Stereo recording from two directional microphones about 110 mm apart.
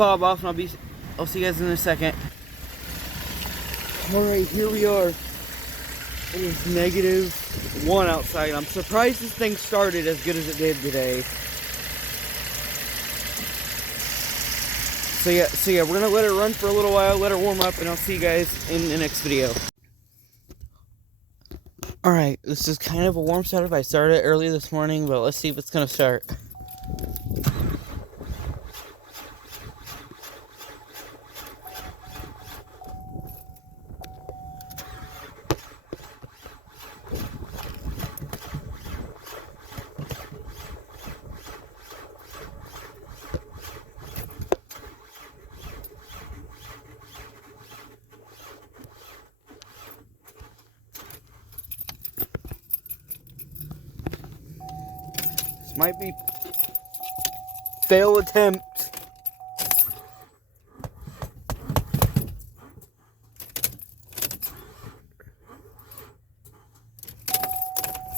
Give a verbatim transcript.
Bob off and I'll be I'll see you guys in a second. Alright, here we are. It is negative one outside. I'm surprised this thing started as good as it did today. So yeah, so yeah, we're gonna let it run for a little while, let it warm up, and I'll see you guys in the next video. Alright, this is kind of a warm setup. I started it early this morning, but let's see if it's gonna start. Might be fail attempt.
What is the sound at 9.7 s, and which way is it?
Speech, 20° left (ahead or behind).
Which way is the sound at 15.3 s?
5° left (ahead or behind).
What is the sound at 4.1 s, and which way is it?
Speech, 65° left (ahead or behind).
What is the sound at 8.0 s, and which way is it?
Speech, 10° right (ahead or behind).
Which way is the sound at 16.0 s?
5° right (ahead or behind).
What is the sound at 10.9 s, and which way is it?
Speech, 20° left (ahead or behind).